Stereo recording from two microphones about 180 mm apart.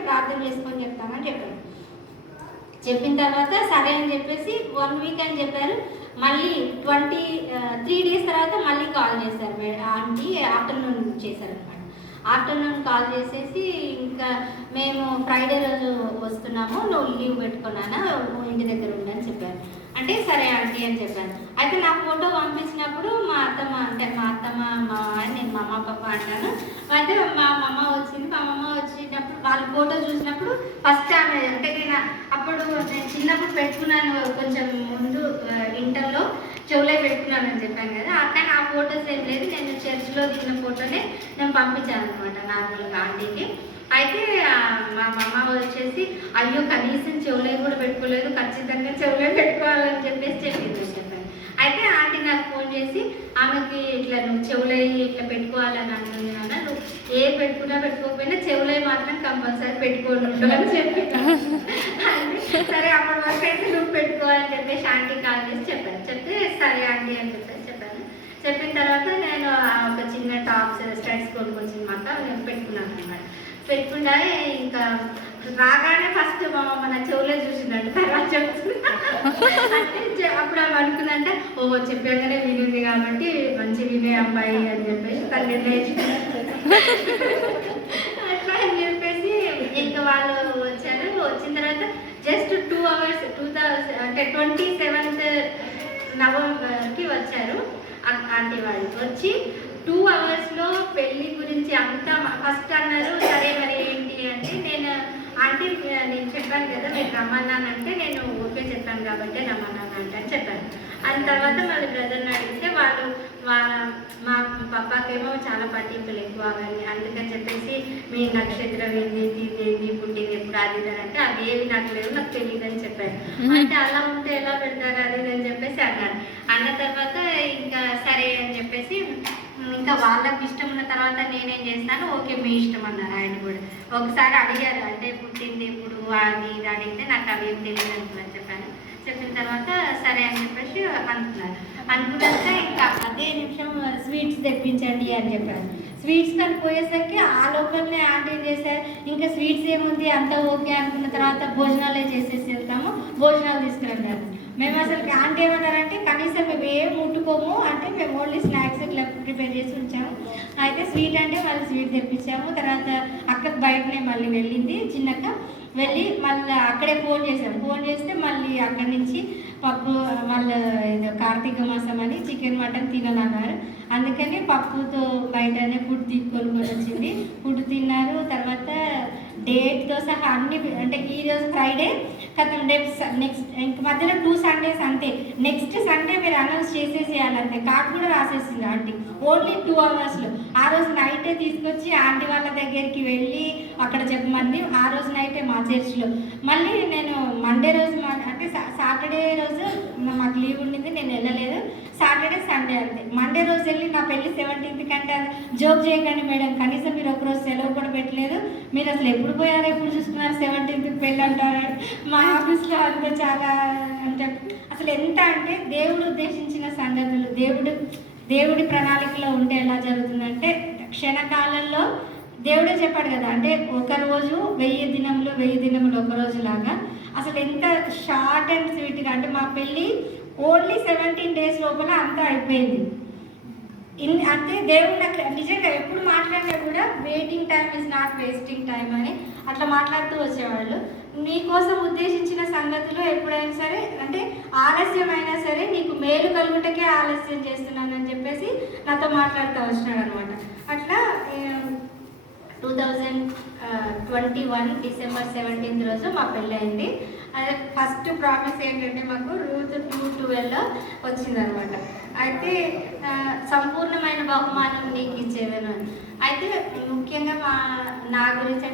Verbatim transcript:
ప్రార్థన చేసుకొని చెప్తామని చెప్పాను. చెప్పిన తర్వాత సరే అని చెప్పేసి వన్ వీక్ అని చెప్పారు. మళ్ళీ ట్వంటీ త్రీ డేస్ తర్వాత మళ్ళీ కాల్ చేశారు ఆంటీ, ఆఫ్టర్నూన్ చేశారు అనమాట. ఆఫ్టర్నూన్ కాల్ చేసేసి ఇంకా మేము ఫ్రైడే రోజు వస్తున్నాము, నువ్వు లీవ్ పెట్టుకున్నానా, నువ్వు ఇంటి దగ్గర ఉండని చెప్పారు. అంటే సరే ఆంటీ అని చెప్పాను. అయితే నా ఫోటో పంపించినప్పుడు మా అత్తమ్మ అంటే మా అత్తమ్మ మా నేను మా అమ్మ పాప అంటాను. అయితే మా అమ్మ వచ్చింది. మా అమ్మ వచ్చినప్పుడు వాళ్ళ ఫోటో చూసినప్పుడు ఫస్ట్ ఆమె అంటే నేను అప్పుడు నేను చిన్నప్పుడు పెట్టుకున్నాను, కొంచెం ముందు ఇంటర్లో చెవులే పెట్టుకున్నాను అని చెప్పాను కదా. అక్కడ ఆ ఫొటోస్ ఏం లేదు, నేను చర్చ్లో దిగిన ఫోటోనే నేను పంపించాను అనమాట నార్మల్గా ఆంటీకి. అయితే మా అమ్మ వచ్చేసి అయ్యో కనీసం చెవులే కూడా పెట్టుకోలేదు, ఖచ్చితంగా చెవులే పెట్టుకోవాలని చెప్పేసి చెప్పింది చెప్పాను. అయితే ఆంటీ నాకు ఫోన్ చేసి ఆమెకి ఇట్లా నువ్వు చెవులే ఇట్లా పెట్టుకోవాలని అంటుంది అన్న, నువ్వు ఏ పెట్టుకున్నా పెట్టుకోకపోయినా చెవులే మాత్రం కంపల్సరీ పెట్టుకోండి అని చెప్పి సరే అప్పటి వరకు అయితే నువ్వు పెట్టుకోవాలని చెప్పేసి ఆంటీ కాల్ చేసి చెప్పాను. చెప్తే సరే ఆంటీ అని చెప్పేసి చెప్పాను. చెప్పిన తర్వాత నేను ఒక చిన్న టాప్స్ స్టడ్స్ కొనుక్కొచ్చిన మాట నేను పెట్టుకున్నాను అనమాట. పెట్టుకుంటే ఇంకా రాగానే ఫస్ట్ మన చెవులే చూసిందంటే తర్వాత చెప్తున్నా అంటే అప్పుడు ఆమె అనుకుందంటే ఓ చెప్పాకనే వినింది కాబట్టి మంచి వినే అమ్మాయి అని చెప్పేసి తను నిర్ణయించుకున్నారు. అట్లా అని చెప్పేసి ఇంకా వాళ్ళు వచ్చారు. వచ్చిన తర్వాత just two hours two thousand అంటే ట్వంటీ సెవెంత్ నవంబర్కి వచ్చారు ఆంటీ వాళ్ళు. వచ్చి టూ అవర్స్లో పెళ్ళి గురించి అంతా ఫస్ట్ అన్నారు. సరే మరి ఏంటి అంటే నేను ఆంటీ నేను చెప్పాను కదా మీరు రమ్మన్నానంటే నేను ఓకే చెప్పాను కాబట్టి రమ్మన్నాను అంటే అని చెప్పాను. అని తర్వాత మళ్ళీ బ్రదర్ని అడిగితే వాళ్ళు మా పప్పాకేమో చాలా పట్టింపులు ఎక్కువ అవన్నీ, అందుకని చెప్పేసి మీ నక్షత్రం ఏంది తీదేంది పుట్టింది ఎప్పుడు అది అంటే అవి ఏవి నాకు లేవు నాకు తెలియదు అని చెప్పాను. అంటే అలా ఉంటే ఎలా పెడతారు అది అని చెప్పేసి అన్నారు. అన్న తర్వాత ఇంకా సరే అని చెప్పేసి ఇంకా వాళ్ళకి ఇష్టం ఉన్న తర్వాత నేనేం చేస్తాను ఓకే మీ ఇష్టం అన్నారు. ఆయన కూడా ఒకసారి అడిగారు అంటే పుట్టింది ఇప్పుడు అది ఇది అడిగితే నాకు అవి ఏం తెలియదు అనుకున్నాను చెప్పాను. చెప్పిన తర్వాత సరే అని చెప్పేసి అనుకున్నారు. అనుకున్నాక ఇంకా అదే నిమిషం స్వీట్స్ తెప్పించండి అని చెప్పాను. స్వీట్స్ కానీ పోయేసరికి ఆ లోపలనే ఆర్డర్ చేశారు. ఇంకా స్వీట్స్ ఏముంది అంతా ఓకే అనుకున్న తర్వాత భోజనాలే చేసేసి వెళ్తాము, భోజనాలు తీసుకురంటారు. మేము అసలు ఆంటీ ఏమన్నారంటే కనీసం మేము ఏం ముట్టుకోము అంటే మేము ఓన్లీ స్నాక్స్ ఇట్లా ప్రిపేర్ చేసి ఉంచాము. అయితే స్వీట్ అంటే మళ్ళీ స్వీట్ తెప్పించాము. తర్వాత అక్కకు బయటనే మళ్ళీ వెళ్ళింది చిన్నక్క, వెళ్ళి మళ్ళీ అక్కడే ఫోన్ చేసాము. ఫోన్ చేస్తే మళ్ళీ అక్కడి నుంచి పప్పు వాళ్ళు ఏదో కార్తీక మాసం అని చికెన్ మటన్ తినాలన్నారు. అందుకని పప్పుతో బయటనే ఫుడ్ తీసుకొని వచ్చింది. ఫుడ్ తిన్నారు. తర్వాత డేట్తో సహా అన్ని అంటే ఈరోజు ఫ్రైడే కదా నెక్స్ట్ నెక్స్ట్ ఇంక మధ్యలో టూ సండేస్ అంతే. నెక్స్ట్ సండే మీరు అనౌన్స్ చేసేసేయాలంతే. కార్డ్ కూడా రాసేసింది ఆంటీ ఓన్లీ టూ అవర్స్లో. ఆ రోజు నైటే తీసుకొచ్చి ఆంటీ వాళ్ళ దగ్గరికి వెళ్ళి అక్కడ చెప్పమంది. ఆ రోజు నైటే మా చర్చ్లో. మళ్ళీ నేను మండే రోజు అంటే సాటర్డే రోజు మాకు లీవ్ ఉండింది, నేను వెళ్ళలేదు. సాటర్డే సండే అంతే. మండే రోజు వెళ్ళి నా పెళ్ళి సెవెంటీన్త్ కంటే జోక్ చేయకండి మేడం, కనీసం మీరు ఒకరోజు సెలవు కూడా పెట్టలేదు, మీరు అసలు ఎప్పుడు పోయారో ఎప్పుడు చూసుకున్నారు, సెవెంటీన్త్కి పెళ్ళి అంటారు. మా ఆఫీస్లో అంతా చాలా అంటే అసలు ఎంత అంటే దేవుడు ఉద్దేశించిన సంగతులు దేవుడు దేవుడి ప్రణాళికలో ఉంటే ఎలా జరుగుతుందంటే క్షణకాలంలో దేవుడే చెప్పాడు కదా, అంటే ఒక రోజు వెయ్యి దినములు వెయ్యి దినములు ఒక రోజులాగా అసలు ఎంత షార్ట్ అండ్ స్వీట్గా అంటే మా పెళ్ళి ఓన్లీ సెవెంటీన్ డేస్ లోపల అంతా అయిపోయింది. ఇన్ అంటే దేవుడు నాకు నిజంగా ఎప్పుడు మాట్లాడినా కూడా waiting time is not wasting time అని అట్లా మాట్లాడుతూ వచ్చేవాళ్ళు. నీకోసం ఉద్దేశించిన సంగతులు ఎప్పుడైనా సరే అంటే ఆలస్యమైనా సరే నీకు మేలు కలుగుటకే ఆలస్యం చేస్తున్నానని చెప్పేసి నాతో మాట్లాడుతూ వచ్చినాడు అనమాట. అట్లా two thousand twenty one December seventeenth రోజు మా పెళ్ళి అయింది. అదే ఫస్ట్ ప్రామిస్ ఏంటంటే మాకు రూత్ టూ ట్వెల్వ్లో వచ్చిందనమాట. అయితే సంపూర్ణమైన బహుమానం నీకు ఇచ్చేదను. అయితే ముఖ్యంగా మా నా గురించి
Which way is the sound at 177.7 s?
40° left (ahead or behind).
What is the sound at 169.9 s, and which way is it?
A woman's voice, 40° left (ahead or behind).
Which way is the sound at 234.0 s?
40° left (ahead or behind).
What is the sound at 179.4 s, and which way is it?
A woman's voice, 40° left (ahead or behind).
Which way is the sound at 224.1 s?
40° left (ahead or behind).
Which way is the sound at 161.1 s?
40° left (ahead or behind).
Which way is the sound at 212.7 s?
40° left (ahead or behind).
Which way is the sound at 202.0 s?
40° left (ahead or behind).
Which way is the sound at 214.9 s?
40° left (ahead or behind).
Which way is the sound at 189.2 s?
40° left (ahead or behind).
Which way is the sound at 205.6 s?
40° left (ahead or behind).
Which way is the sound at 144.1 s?
35° left (ahead or behind).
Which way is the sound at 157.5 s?
40° left (ahead or behind).